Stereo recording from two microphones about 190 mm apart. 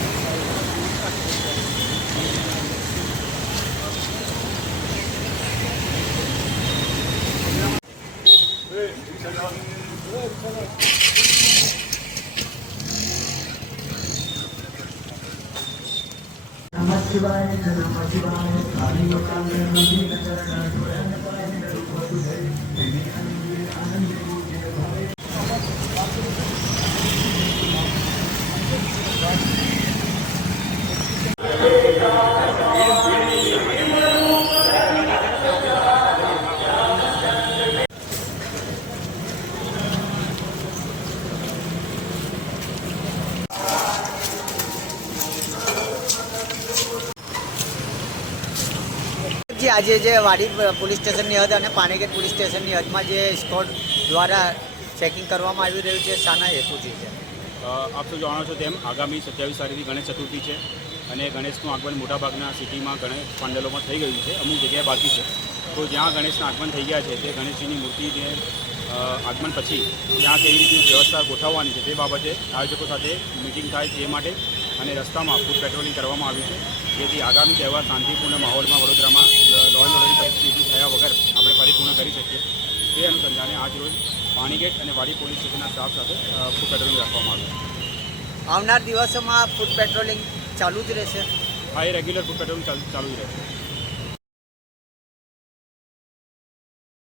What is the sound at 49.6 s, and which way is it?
Speech, 15° right (ahead or behind).